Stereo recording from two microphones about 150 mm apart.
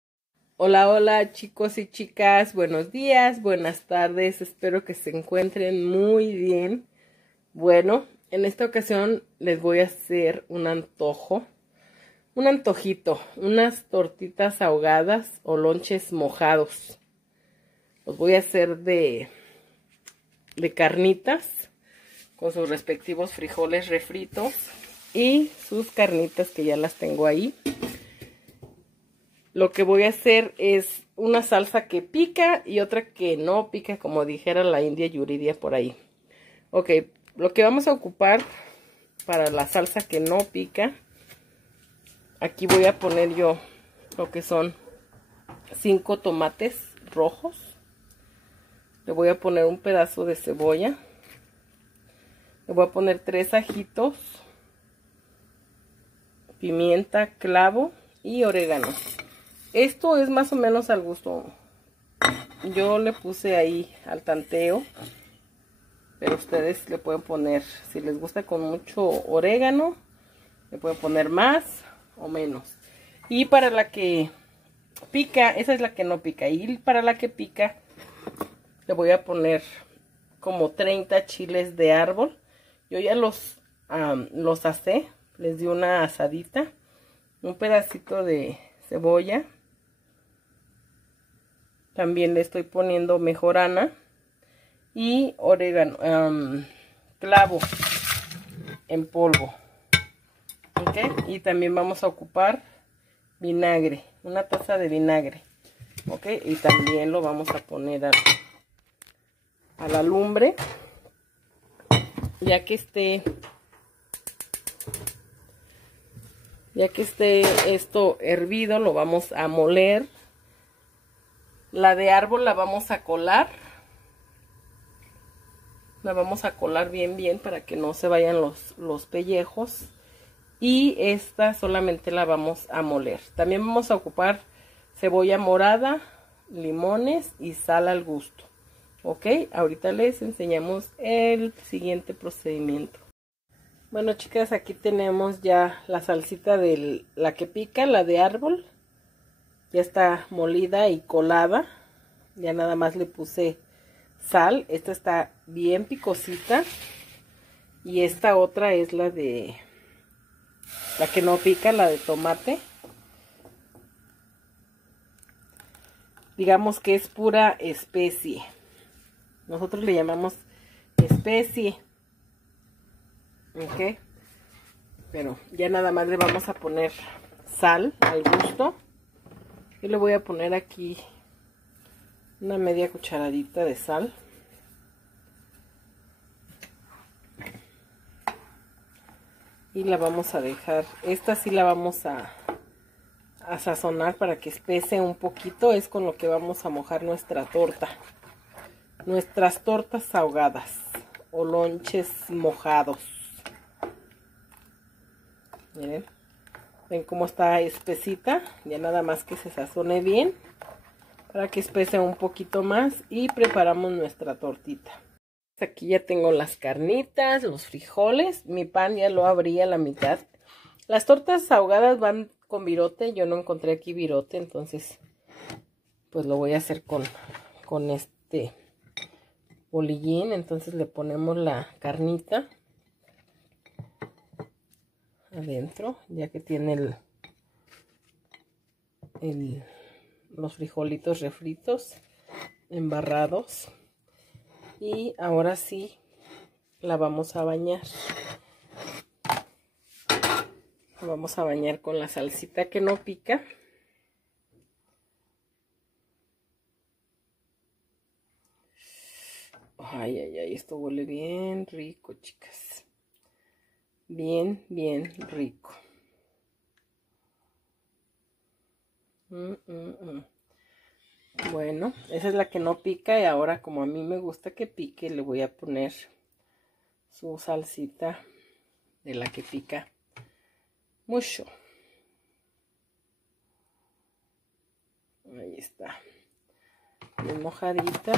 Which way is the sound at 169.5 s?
Centre (ahead or behind).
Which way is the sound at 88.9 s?
Centre (ahead or behind).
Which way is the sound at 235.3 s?
Centre (ahead or behind).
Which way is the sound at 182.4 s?
Centre (ahead or behind).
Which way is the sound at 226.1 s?
Centre (ahead or behind).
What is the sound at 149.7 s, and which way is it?
Speech, centre (ahead or behind).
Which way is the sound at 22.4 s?
10° left (ahead or behind).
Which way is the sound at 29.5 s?
5° left (ahead or behind).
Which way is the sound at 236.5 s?
10° right (ahead or behind).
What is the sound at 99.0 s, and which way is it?
Speech, 5° right (ahead or behind).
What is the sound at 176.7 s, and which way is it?
Speech, centre (ahead or behind).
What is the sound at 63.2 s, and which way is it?
Speech, centre (ahead or behind).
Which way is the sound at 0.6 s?
5° left (ahead or behind).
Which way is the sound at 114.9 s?
20° left (ahead or behind).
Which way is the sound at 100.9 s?
Centre (ahead or behind).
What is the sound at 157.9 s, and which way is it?
Speech, centre (ahead or behind).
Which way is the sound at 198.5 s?
5° left (ahead or behind).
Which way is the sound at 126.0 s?
5° left (ahead or behind).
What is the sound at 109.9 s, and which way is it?
Speech, 15° left (ahead or behind).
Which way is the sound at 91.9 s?
5° left (ahead or behind).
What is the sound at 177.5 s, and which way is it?
Speech, centre (ahead or behind).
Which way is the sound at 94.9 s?
Centre (ahead or behind).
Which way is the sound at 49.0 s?
5° right (ahead or behind).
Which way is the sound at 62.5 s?
Centre (ahead or behind).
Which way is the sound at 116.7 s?
40° left (ahead or behind).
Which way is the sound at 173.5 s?
20° left (ahead or behind).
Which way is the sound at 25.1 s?
15° left (ahead or behind).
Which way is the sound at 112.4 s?
40° left (ahead or behind).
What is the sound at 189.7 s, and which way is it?
Speech, centre (ahead or behind).